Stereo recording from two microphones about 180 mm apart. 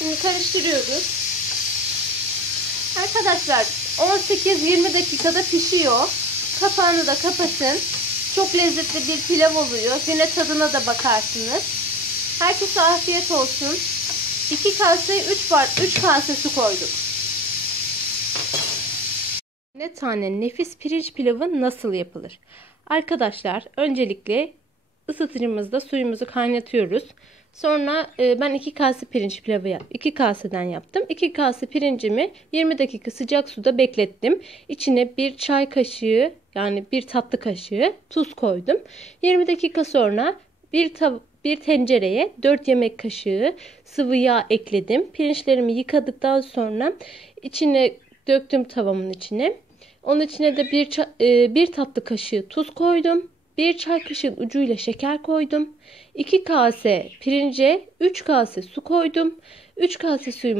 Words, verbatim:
Şimdi karıştırıyoruz. Arkadaşlar on sekiz yirmi dakikada pişiyor. Kapağını da kapatın. Çok lezzetli bir pilav oluyor. Yine tadına da bakarsınız. Herkese afiyet olsun. iki kaseye üç kase su koyduk. Ne tane nefis pirinç pilavı nasıl yapılır? Arkadaşlar öncelikle ısıtıcımızda suyumuzu kaynatıyoruz. Sonra ben iki kase pirinç pilavı yaptım. iki kaseden yaptım. iki kase pirincimi yirmi dakika sıcak suda beklettim. İçine bir çay kaşığı yani bir tatlı kaşığı tuz koydum. yirmi dakika sonra bir bir tencereye dört yemek kaşığı sıvı yağ ekledim. Pirinçlerimi yıkadıktan sonra içine döktüm tavamın içine. Onun içine de bir bir tatlı kaşığı tuz koydum. bir çay kaşığı ucuyla şeker koydum. iki kase pirince üç kase su koydum. üç kase suyumu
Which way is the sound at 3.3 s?
15° right (ahead or behind).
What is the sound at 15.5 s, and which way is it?
Speech, 15° right (ahead or behind).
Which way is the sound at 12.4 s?
15° right (ahead or behind).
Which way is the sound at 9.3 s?
15° right (ahead or behind).